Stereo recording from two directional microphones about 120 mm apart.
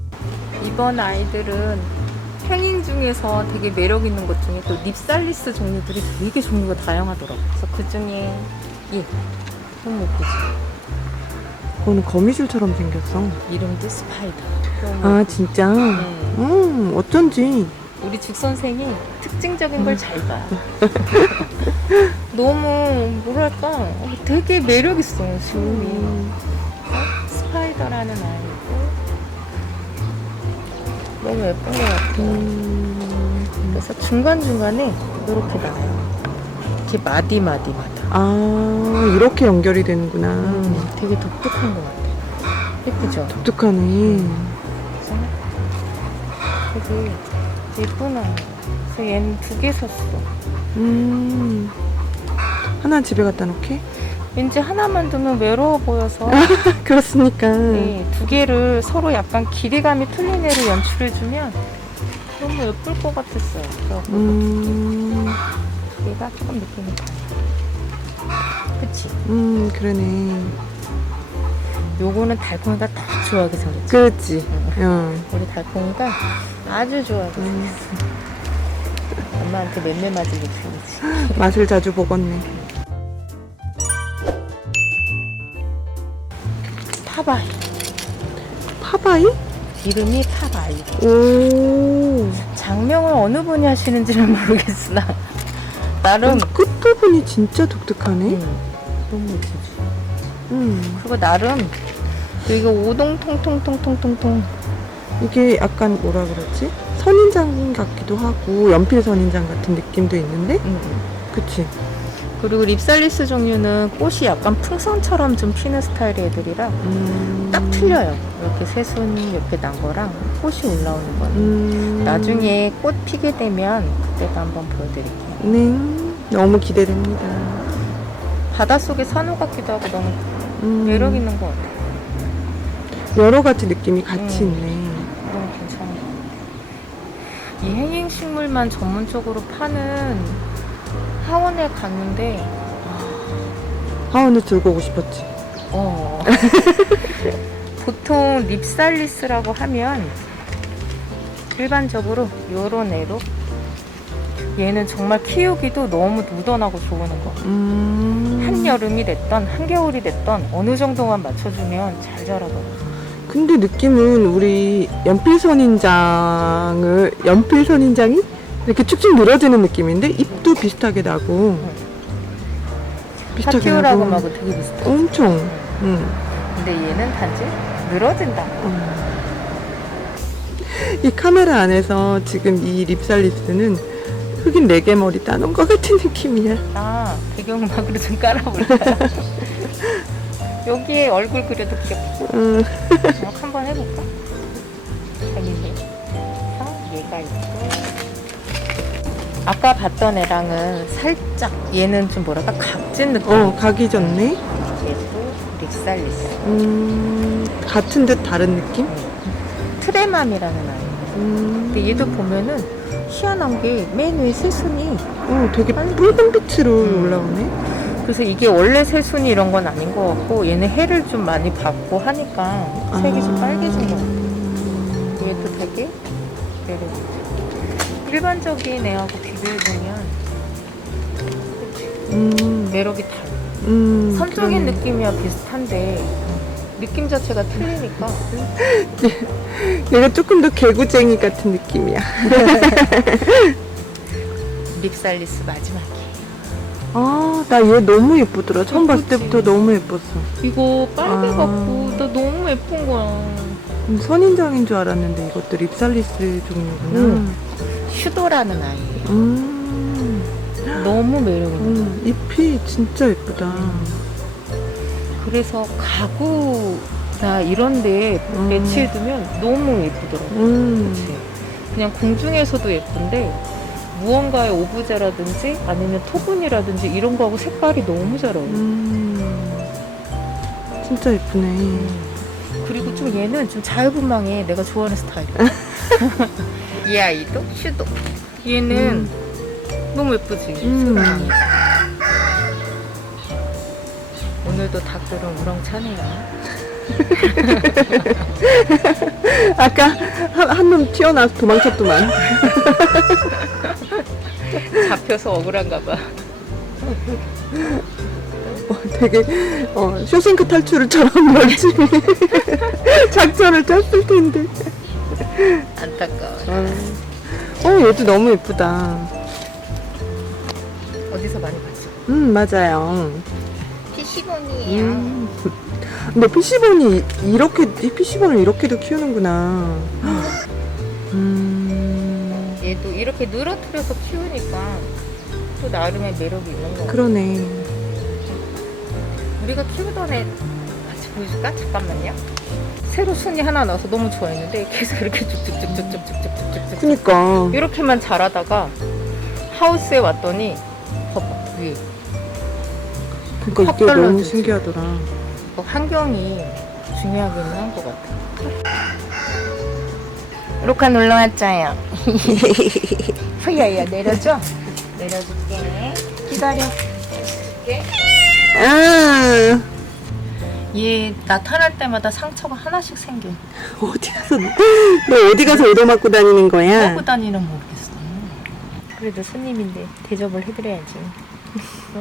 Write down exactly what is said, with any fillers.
이번 아이들은 팽잉 중에서 되게 매력 있는 것 중에 그 립살리스 종류들이 되게 종류가 다양하더라고요. 그래서 그 중에 얘 너무 예쁘지? 그거는 거미줄처럼 생겼어. 이름도 스파이더. 아 진짜? 음. 음 어쩐지 우리 죽 선생이 특징적인 음. 걸 잘 봐. 너무 뭐랄까 되게 매력 있어 수음이. 음. 어? 스파이더라는 아이고 너무 예쁜 것 같아요. 음. 그래서 중간중간에 이렇게 나와요. 이렇게 마디마디마다. 아 이렇게 연결이 되는구나. 음, 되게 독특한 것 같아요. 예쁘죠? 독특하네. 음. 그래서 되게 예쁘나. 그래서 얘는 두 개 샀어. 음. 하나는 집에 갖다 놓게? 왠지 하나만 두면 외로워 보여서. 그렇습니까? 네, 두 개를 서로 약간 길이감이 틀린 애를 연출해주면 너무 예쁠 것 같았어요. 음. 얘가 조금 느낌이 달라. 그치? 음, 그러네. 요거는 달콩이가 딱 좋아하게 생겼지. 그렇지. 응. 우리 달콩이가 아주 좋아하게 음. 생겼어. 엄마한테 맴매 맞을 느낌이지. 맛을 자주 보겠네. 파바이. 파바이? 이름이 파바이. 오. 장명을 어느 분이 하시는지는 모르겠으나 나름 끝부분이 진짜 독특하네. 응. 너무 예쁘지. 음. 그리고 나름 이거 오동통통통통통통 이게 약간 뭐라 그러지? 선인장 같기도 하고 연필 선인장 같은 느낌도 있는데 음. 그치? 그리고 립살리스 종류는 꽃이 약간 풍선처럼 좀 피는 스타일의 애들이라 음. 딱 틀려요. 이렇게 새순이 옆에 난 거랑 꽃이 올라오는 거는 음. 나중에 꽃 피게 되면 그때도 한번 보여드릴게요. 네, 너무 기대됩니다. 바닷속에 산호 같기도 하고 너무 음. 매력 있는 것 같아요. 여러 가지 느낌이 같이 음. 있네. 너무 괜찮은 것 같아요. 이 행행식물만 전문적으로 파는 하원에 갔는데 하원을 들고 오고 싶었지. 어. 보통 립살리스라고 하면 일반적으로 요런 애로 얘는 정말 키우기도 너무 무던하고 좋은 거. 음... 한여름이 됐던 한겨울이 됐던 어느 정도만 맞춰주면 잘 자라더라고요. 근데 느낌은 우리 연필 선인장을 연필 선인장이 이렇게 쭉쭉 늘어지는 느낌인데 잎도 비슷하게 나고 응. 비슷하게 파티오라금하고 되게 비슷해. 엄청. 응. 응. 근데 얘는 단지 늘어진다. 응. 이 카메라 안에서 지금 이 립살리스는 흑인 레게 머리 따놓은 것 같은 느낌이야. 아, 배경음악으로 좀 깔아볼까요? 여기에 얼굴 그려도 귀엽고. 응. 한번 해볼까? 재밌네. 그래서 얘가 있고 아까 봤던 애랑은 살짝 얘는 좀 뭐랄까 각진 느낌. 어, 각이 좋네. 얘도 립살리스. 음, 같은 듯 다른 느낌? 트레맘이라는 아이예요. 음. 근데 얘도 보면은 희한한 게 맨 위에 새순이 어, 되게 붉은 빛으로 음. 올라오네. 그래서 이게 원래 새순이 이런 건 아닌 것 같고 얘는 해를 좀 많이 받고 하니까 아. 색이 좀 빨개진 것 같아요. 얘도 되게 매력있죠. 일반적인 애하고 비교해보면 음. 매력이 달라. 음, 선적인 그러네. 느낌이야 비슷한데 느낌 자체가 틀리니까. 얘가 조금 더 개구쟁이 같은 느낌이야. 립살리스 마지막이에요. 아, 나 얘 너무 예쁘더라. 처음 예쁘지? 봤을 때부터 너무 예뻤어. 이거 빨개갖고 아. 나 너무 예쁜 거야. 음, 선인장인 줄 알았는데 이것도 립살리스 종류구나. 음. 슈도라는 아이예요. 음. 너무 매력있다. 음, 잎이 진짜 예쁘다. 음. 그래서 가구나 이런데 음. 배치해 두면 너무 예쁘더라고. 음. 그치? 그냥 공중에서도 예쁜데 무언가의 오브제라든지 아니면 토분이라든지 이런 거하고 색깔이 너무 잘 어울려. 음. 진짜 예쁘네. 음. 그리고 좀 얘는 좀 자유분방해. 내가 좋아하는 스타일이야. 이 아이도 슈도. 얘는 음. 너무 예쁘지. 음. 오늘도 닭들은 우렁차네요. 아까 한 놈 튀어나와서 도망쳤더만. 잡혀서 억울한가 봐. 어, 되게 어, 쇼생크 탈출을처럼 열심히 작전을 짰을 텐데. 안타까워. 어, 얘도 너무 예쁘다. 어디서 많이 봤죠? 음, 맞아요. 피시본이에요. 음. 근데 피시본이 이렇게, 이 피시본을 이렇게도 키우는구나. 음. 얘도 이렇게 늘어뜨려서 키우니까 또 나름의 매력이 있는 거 같아. 그러네. 우리가 키우던 애 같이 보여줄까? 잠깐만요. 새로 순이 하나 나와서 너무 좋아했는데 계속 이렇게 쭉쭉쭉쭉쭉쭉쭉쭉. 그니까. 이렇게만 자라다가 하우스에 왔더니 봐봐 위에. 그러니까 이게 너무 신기하더라. 환경이 중요하긴 한 것 같아. 로카 놀러 왔자요. 후야야 내려줘. 내려줄게. 기다려. 내려줄게. 아. 얘 나타날 때마다 상처가 하나씩 생겨. 어디 가서 너 어디 가서 얻어맞고 다니는 거야? 얻고 다니는 모르겠어. 그래도 손님인데 대접을 해드려야지.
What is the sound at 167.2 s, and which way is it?
Speech, 5° left (ahead or behind).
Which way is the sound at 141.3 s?
15° left (ahead or behind).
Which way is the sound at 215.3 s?
5° right (ahead or behind).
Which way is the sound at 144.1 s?
Centre (ahead or behind).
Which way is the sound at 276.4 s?
25° right (ahead or behind).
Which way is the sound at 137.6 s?
15° left (ahead or behind).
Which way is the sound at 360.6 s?
15° right (ahead or behind).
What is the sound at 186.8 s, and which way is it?
Speech, 15° left (ahead or behind).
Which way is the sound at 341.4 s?
15° left (ahead or behind).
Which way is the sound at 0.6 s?
20° left (ahead or behind).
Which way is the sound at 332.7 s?
15° left (ahead or behind).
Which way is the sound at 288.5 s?
10° left (ahead or behind).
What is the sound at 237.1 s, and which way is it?
A woman's voice, 10° left (ahead or behind).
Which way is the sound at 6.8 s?
25° left (ahead or behind).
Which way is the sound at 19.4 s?
20° left (ahead or behind).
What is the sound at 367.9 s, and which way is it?
Speech, 5° right (ahead or behind).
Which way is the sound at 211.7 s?
20° left (ahead or behind).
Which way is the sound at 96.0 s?
30° left (ahead or behind).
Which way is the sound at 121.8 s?
25° left (ahead or behind).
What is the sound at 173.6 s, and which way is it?
Speech, 20° left (ahead or behind).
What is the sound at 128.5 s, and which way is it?
Speech, 25° left (ahead or behind).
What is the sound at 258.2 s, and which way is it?
Speech, 30° right (ahead or behind).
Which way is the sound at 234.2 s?
15° left (ahead or behind).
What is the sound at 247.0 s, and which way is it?
Speech, 10° left (ahead or behind).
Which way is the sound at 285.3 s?
5° left (ahead or behind).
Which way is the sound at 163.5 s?
5° left (ahead or behind).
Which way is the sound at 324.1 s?
10° left (ahead or behind).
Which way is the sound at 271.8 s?
25° right (ahead or behind).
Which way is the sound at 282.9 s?
25° right (ahead or behind).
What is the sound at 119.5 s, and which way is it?
A woman's voice, 25° left (ahead or behind).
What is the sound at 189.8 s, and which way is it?
Music, 5° left (ahead or behind).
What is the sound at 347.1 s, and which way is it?
Speech, 5° left (ahead or behind).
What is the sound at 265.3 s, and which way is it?
Speech, 30° right (ahead or behind).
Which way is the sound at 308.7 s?
5° left (ahead or behind).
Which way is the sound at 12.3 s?
5° left (ahead or behind).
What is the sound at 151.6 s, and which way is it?
Speech, 20° left (ahead or behind).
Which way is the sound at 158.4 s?
20° left (ahead or behind).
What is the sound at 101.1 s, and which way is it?
Speech, 25° left (ahead or behind).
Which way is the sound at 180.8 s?
Centre (ahead or behind).